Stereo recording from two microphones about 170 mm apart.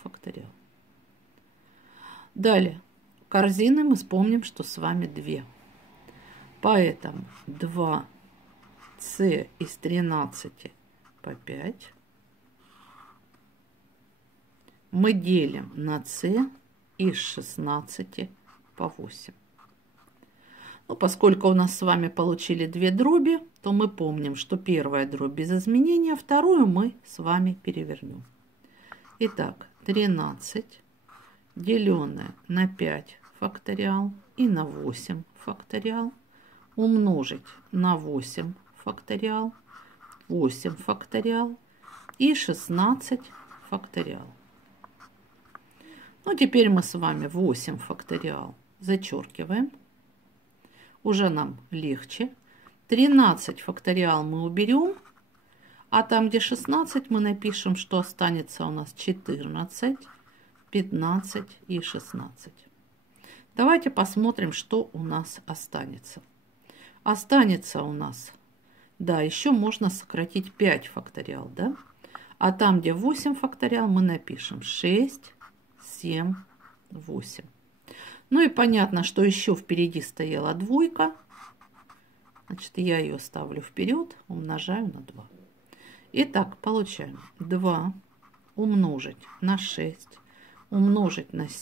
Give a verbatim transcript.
факториал. Далее. Корзины мы вспомним, что с вами две. Поэтому два c из тринадцати по пять мы делим на c из шестнадцати по восемь. Ну, поскольку у нас с вами получили две дроби, то мы помним, что первая дробь без изменения, вторую мы с вами перевернем. Итак, тринадцать деленное на пять факториал и на восемь факториал умножить на восемь факториал, восемь факториал и шестнадцать факториал. Ну, теперь мы с вами восемь факториал зачеркиваем. Уже нам легче. тринадцать факториал мы уберем. А там, где шестнадцать, мы напишем, что останется у нас четырнадцать, пятнадцать и шестнадцать. Давайте посмотрим, что у нас останется. Останется у нас, да, еще можно сократить пять факториал, да? А там, где восемь факториал, мы напишем шесть, семь, восемь. Ну и понятно, что еще впереди стояла двойка. Значит, я ее ставлю вперед, умножаю на два. Итак, получаем два умножить на шесть, умножить на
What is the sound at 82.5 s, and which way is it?
Speech, 50° right (ahead or behind).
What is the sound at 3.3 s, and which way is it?
Speech, 45° right (ahead or behind).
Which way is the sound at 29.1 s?
50° right (ahead or behind).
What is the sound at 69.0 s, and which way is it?
Speech, 50° right (ahead or behind).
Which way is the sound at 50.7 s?
50° right (ahead or behind).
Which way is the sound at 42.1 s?
50° right (ahead or behind).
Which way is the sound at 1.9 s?
45° right (ahead or behind).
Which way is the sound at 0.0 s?
45° right (ahead or behind).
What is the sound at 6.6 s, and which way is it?
Speech, 45° right (ahead or behind).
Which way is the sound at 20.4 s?
50° right (ahead or behind).